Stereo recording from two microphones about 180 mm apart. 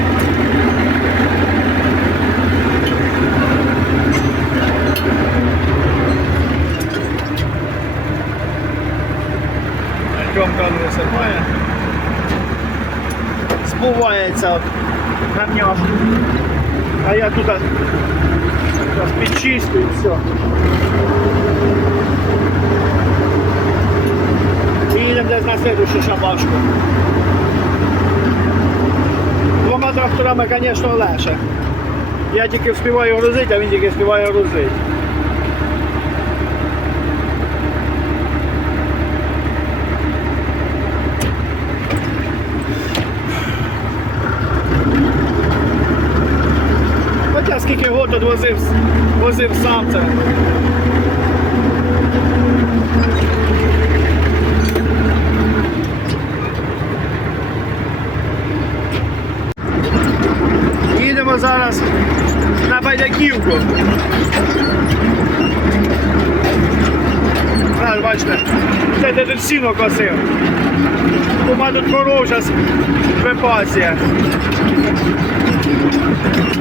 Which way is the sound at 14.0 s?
30° left (ahead or behind).